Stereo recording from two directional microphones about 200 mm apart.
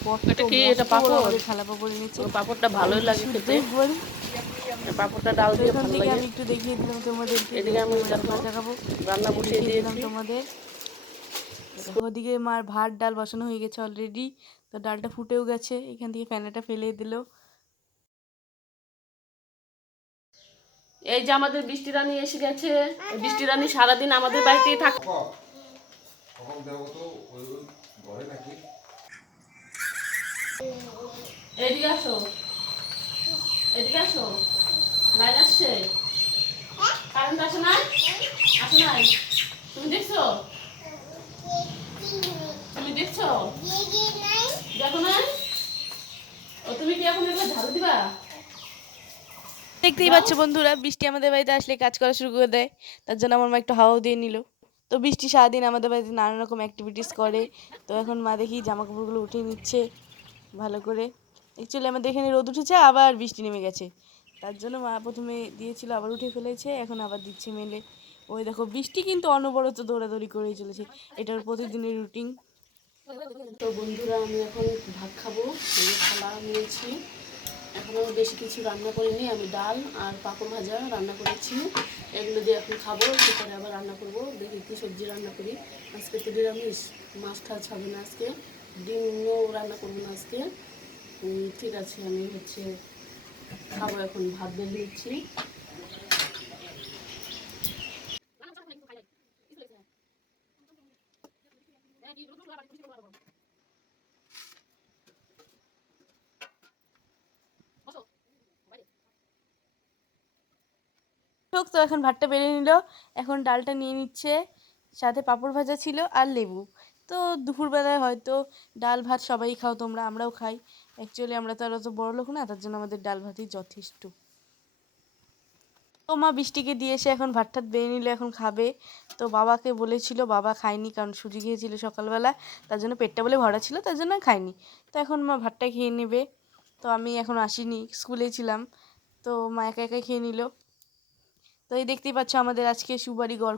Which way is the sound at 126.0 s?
20° left (ahead or behind).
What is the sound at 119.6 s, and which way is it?
Speech, 20° left (ahead or behind).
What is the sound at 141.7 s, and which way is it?
Speech, 20° left (ahead or behind).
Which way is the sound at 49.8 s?
55° left (ahead or behind).